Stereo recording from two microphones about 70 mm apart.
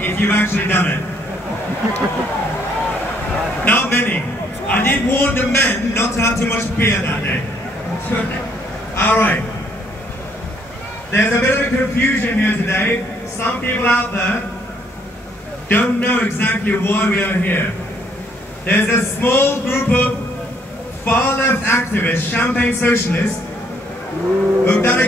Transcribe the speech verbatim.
if you've actually done it. Not many. I did warn the men not to have too much beer that day. Alright. There's a bit of a confusion here today. Some people out there don't know exactly why we are here. There's a small group of far-left activists, champagne socialists, who've done a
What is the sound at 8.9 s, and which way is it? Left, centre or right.
A man's voice, left.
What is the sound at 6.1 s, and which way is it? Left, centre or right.
A man's voice, left.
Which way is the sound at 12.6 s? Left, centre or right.
Left.